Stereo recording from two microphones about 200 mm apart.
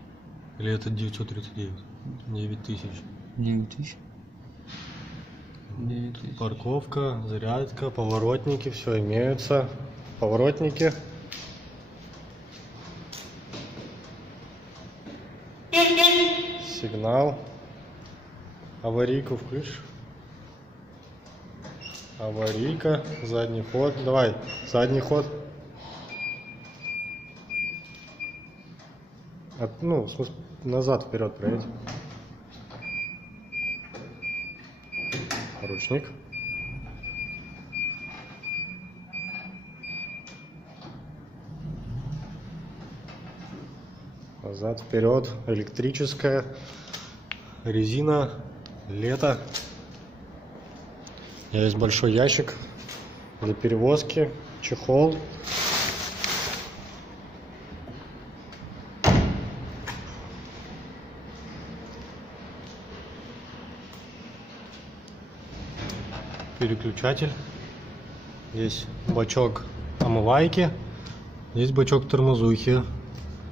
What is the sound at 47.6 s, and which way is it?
Speech, 5° right (ahead or behind).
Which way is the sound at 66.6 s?
10° right (ahead or behind).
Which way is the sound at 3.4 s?
40° right (ahead or behind).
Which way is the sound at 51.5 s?
35° right (ahead or behind).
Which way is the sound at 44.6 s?
10° right (ahead or behind).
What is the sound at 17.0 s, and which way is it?
Speech, 5° right (ahead or behind).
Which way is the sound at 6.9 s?
5° left (ahead or behind).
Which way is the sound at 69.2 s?
Centre (ahead or behind).